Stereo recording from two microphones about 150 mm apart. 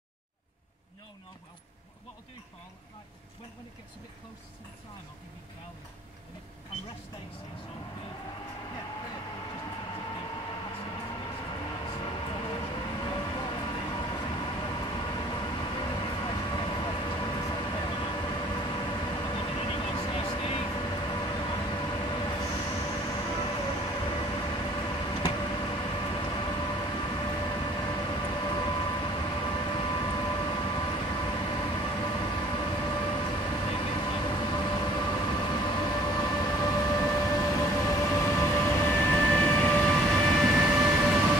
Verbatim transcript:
No, no, well, what I'll do, Paul, like, when, when it gets a bit closer to the time, I'll give you a bell. And if, I'm rest days here, so I'll be, yeah, brilliant. Just a few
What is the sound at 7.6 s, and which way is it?
Vehicle, 30° left (ahead or behind).